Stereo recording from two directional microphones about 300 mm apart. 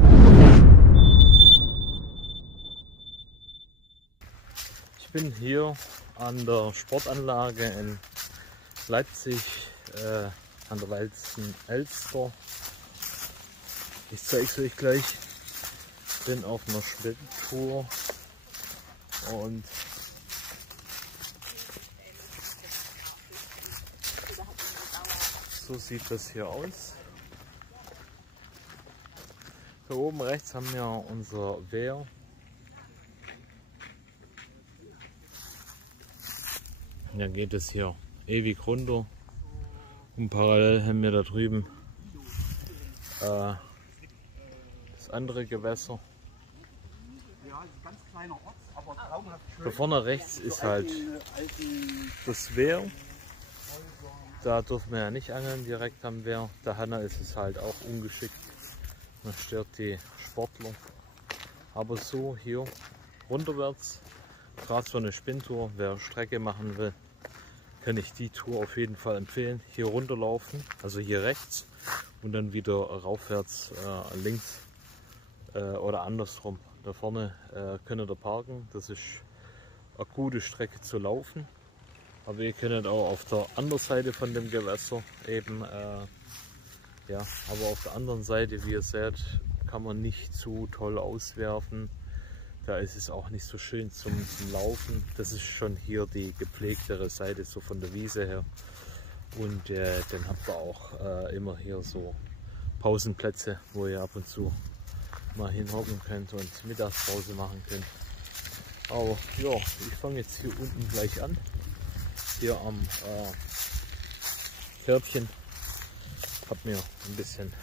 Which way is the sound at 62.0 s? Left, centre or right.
Centre.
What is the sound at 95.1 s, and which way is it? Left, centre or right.
Speech, centre.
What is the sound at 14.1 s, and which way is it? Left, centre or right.
Speech, centre.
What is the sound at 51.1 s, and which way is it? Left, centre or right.
Speech, left.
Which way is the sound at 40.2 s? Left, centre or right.
Right.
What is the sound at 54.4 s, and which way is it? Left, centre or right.
Speech, centre.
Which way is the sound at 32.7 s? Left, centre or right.
Left.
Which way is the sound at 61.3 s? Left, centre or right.
Centre.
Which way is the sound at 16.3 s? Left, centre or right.
Centre.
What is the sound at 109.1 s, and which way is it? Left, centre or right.
Speech, right.